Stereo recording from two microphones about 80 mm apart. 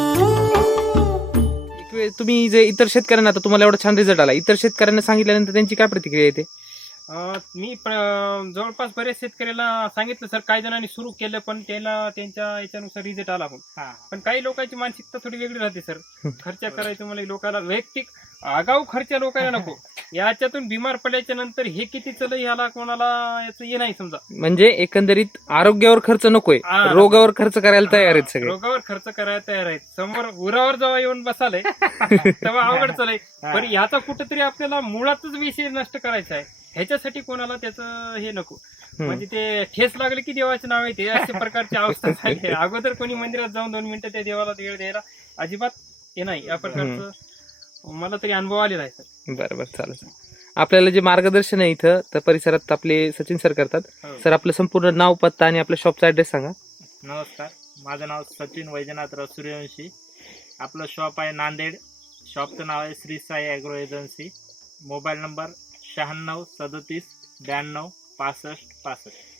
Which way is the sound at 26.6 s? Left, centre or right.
Centre.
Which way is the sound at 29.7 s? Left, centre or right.
Centre.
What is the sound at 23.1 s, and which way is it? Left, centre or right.
Speech, left.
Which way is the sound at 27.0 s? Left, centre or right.
Centre.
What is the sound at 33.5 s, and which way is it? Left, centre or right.
Speech, left.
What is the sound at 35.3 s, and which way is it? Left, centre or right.
Speech, centre.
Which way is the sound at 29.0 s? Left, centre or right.
Centre.